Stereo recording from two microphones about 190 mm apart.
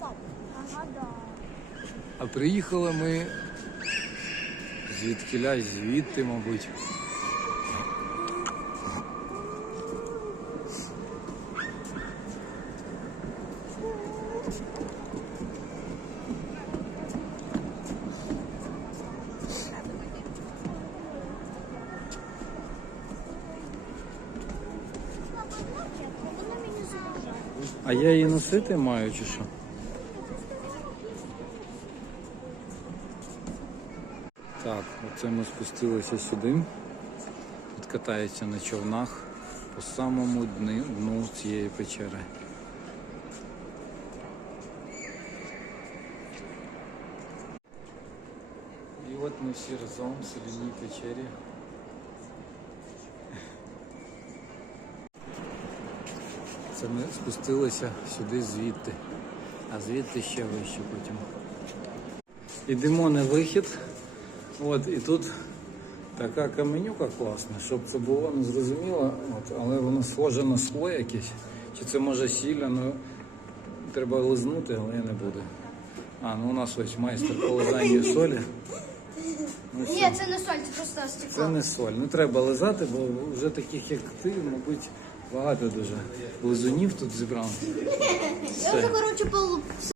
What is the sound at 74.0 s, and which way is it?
A man's voice, 10° left (ahead or behind).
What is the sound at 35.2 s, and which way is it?
Speech, centre (ahead or behind).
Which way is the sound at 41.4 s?
Centre (ahead or behind).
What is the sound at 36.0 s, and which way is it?
Speech, 10° right (ahead or behind).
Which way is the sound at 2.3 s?
5° left (ahead or behind).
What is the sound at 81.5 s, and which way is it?
A man's voice, 15° left (ahead or behind).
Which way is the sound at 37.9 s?
Centre (ahead or behind).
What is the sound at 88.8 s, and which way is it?
Speech, 25° right (ahead or behind).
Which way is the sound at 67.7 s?
15° left (ahead or behind).